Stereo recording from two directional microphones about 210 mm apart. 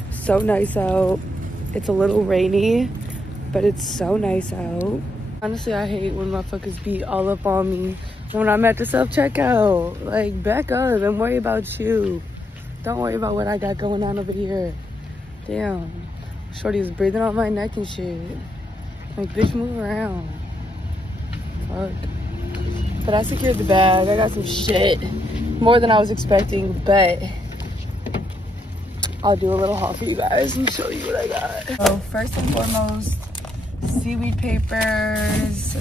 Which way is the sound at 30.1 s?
20° left (ahead or behind).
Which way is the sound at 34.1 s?
Centre (ahead or behind).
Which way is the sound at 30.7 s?
10° right (ahead or behind).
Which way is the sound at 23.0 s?
25° right (ahead or behind).